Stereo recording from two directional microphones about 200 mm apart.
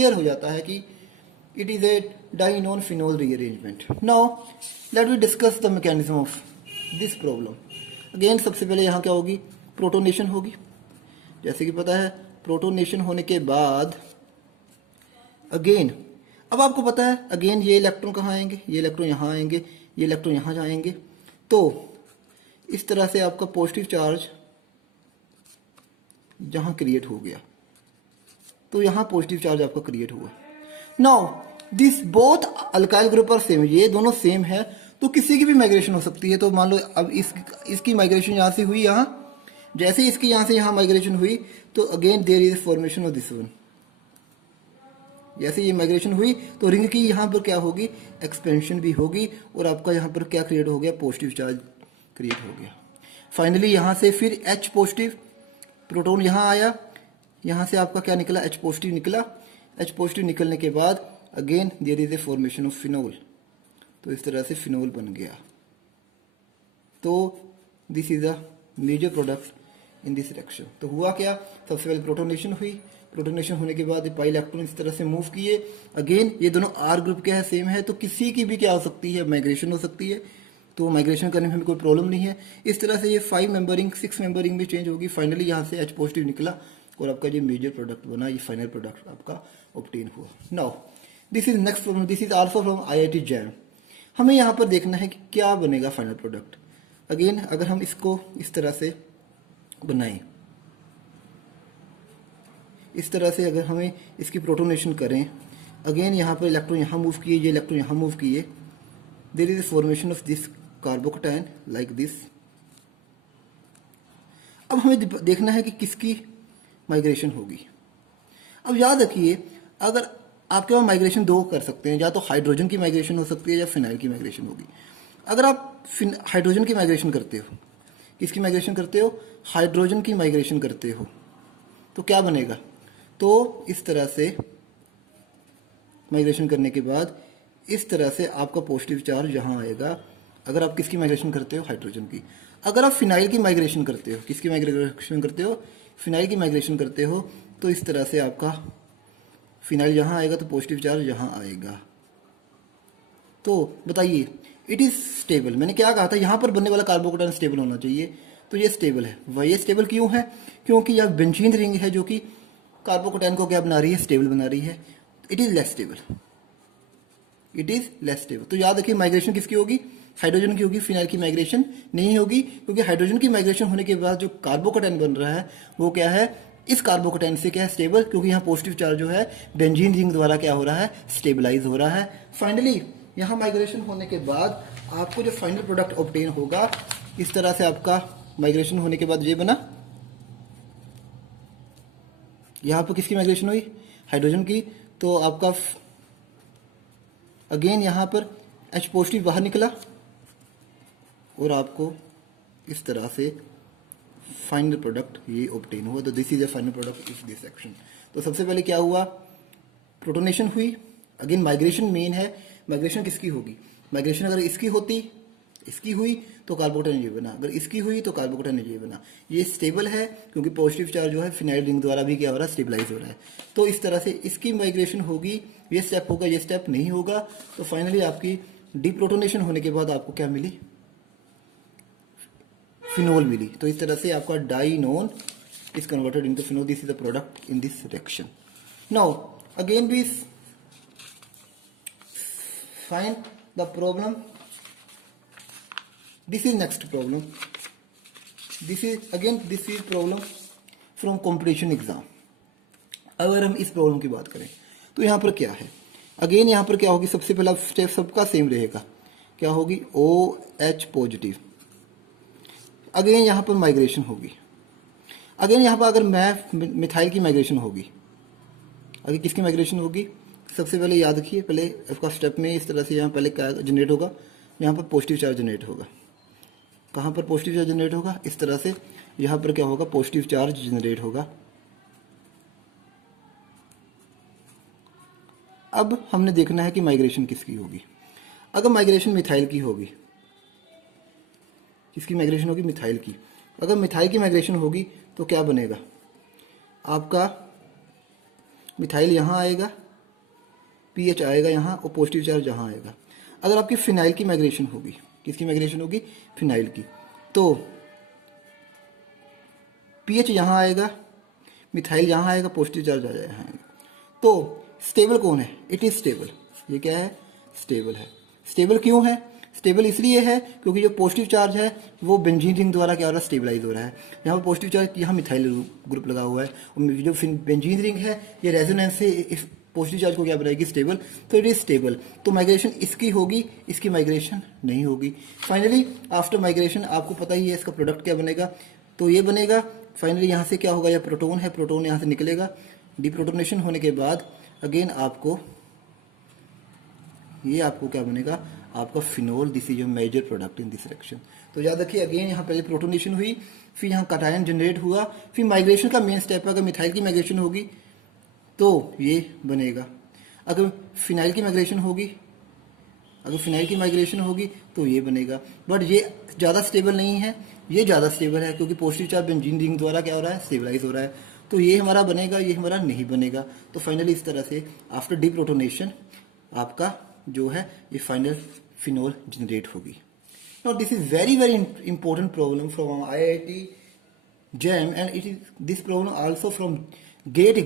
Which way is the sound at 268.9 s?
35° right (ahead or behind).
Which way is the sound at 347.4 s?
45° right (ahead or behind).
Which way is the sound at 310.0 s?
35° right (ahead or behind).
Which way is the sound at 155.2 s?
40° right (ahead or behind).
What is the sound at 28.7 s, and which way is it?
Speech, 40° right (ahead or behind).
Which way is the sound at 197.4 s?
35° right (ahead or behind).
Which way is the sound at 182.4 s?
45° right (ahead or behind).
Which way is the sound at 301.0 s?
35° right (ahead or behind).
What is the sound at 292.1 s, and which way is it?
Speech, 35° right (ahead or behind).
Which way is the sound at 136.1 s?
40° right (ahead or behind).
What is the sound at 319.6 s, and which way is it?
A woman's voice, 35° right (ahead or behind).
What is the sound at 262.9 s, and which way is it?
Speech, 35° right (ahead or behind).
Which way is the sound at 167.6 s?
40° right (ahead or behind).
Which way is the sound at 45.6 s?
40° right (ahead or behind).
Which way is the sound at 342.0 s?
40° right (ahead or behind).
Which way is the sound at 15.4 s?
40° right (ahead or behind).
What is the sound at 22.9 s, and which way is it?
Speech, 35° right (ahead or behind).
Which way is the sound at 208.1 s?
40° right (ahead or behind).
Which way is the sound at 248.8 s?
40° right (ahead or behind).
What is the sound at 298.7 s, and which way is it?
A man's voice, 35° right (ahead or behind).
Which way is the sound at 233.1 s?
40° right (ahead or behind).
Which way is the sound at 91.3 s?
40° right (ahead or behind).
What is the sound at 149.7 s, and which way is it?
Speech, 45° right (ahead or behind).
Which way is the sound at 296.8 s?
35° right (ahead or behind).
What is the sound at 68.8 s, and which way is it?
Speech, 40° right (ahead or behind).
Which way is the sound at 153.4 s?
40° right (ahead or behind).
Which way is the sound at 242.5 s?
45° right (ahead or behind).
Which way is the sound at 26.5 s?
40° right (ahead or behind).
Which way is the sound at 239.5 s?
45° right (ahead or behind).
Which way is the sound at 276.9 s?
35° right (ahead or behind).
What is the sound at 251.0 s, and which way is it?
Speech, 40° right (ahead or behind).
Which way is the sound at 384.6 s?
40° right (ahead or behind).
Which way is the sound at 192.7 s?
35° right (ahead or behind).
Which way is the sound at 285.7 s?
35° right (ahead or behind).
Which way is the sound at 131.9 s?
40° right (ahead or behind).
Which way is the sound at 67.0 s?
40° right (ahead or behind).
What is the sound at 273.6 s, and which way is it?
Speech, 35° right (ahead or behind).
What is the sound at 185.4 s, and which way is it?
Speech, 45° right (ahead or behind).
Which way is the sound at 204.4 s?
40° right (ahead or behind).